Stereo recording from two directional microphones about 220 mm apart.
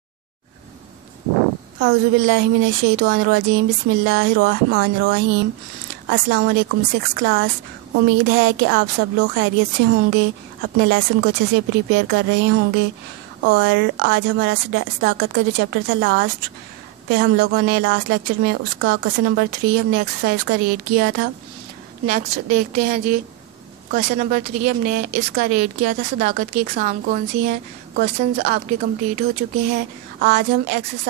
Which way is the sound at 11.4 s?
50° right (ahead or behind).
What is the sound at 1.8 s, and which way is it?
A woman's voice, 45° right (ahead or behind).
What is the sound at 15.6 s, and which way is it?
A woman's voice, 45° right (ahead or behind).